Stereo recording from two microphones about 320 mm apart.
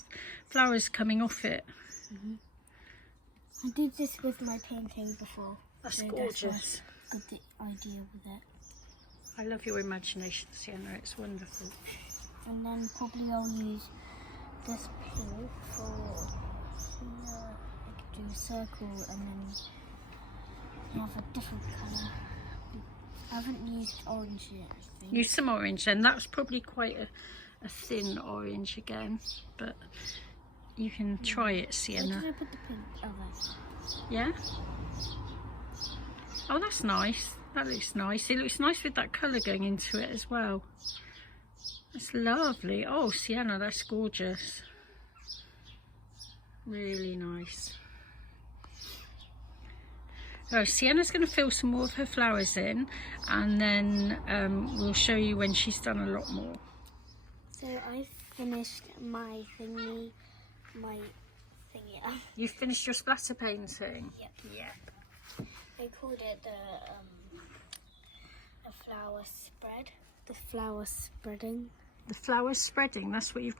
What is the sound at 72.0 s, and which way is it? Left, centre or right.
Speech, centre.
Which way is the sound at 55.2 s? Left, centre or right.
Centre.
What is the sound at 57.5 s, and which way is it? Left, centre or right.
A woman's voice, centre.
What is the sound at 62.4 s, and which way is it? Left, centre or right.
Speech, centre.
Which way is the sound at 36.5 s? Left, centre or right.
Centre.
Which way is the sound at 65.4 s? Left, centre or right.
Centre.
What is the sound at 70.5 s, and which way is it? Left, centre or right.
Speech, centre.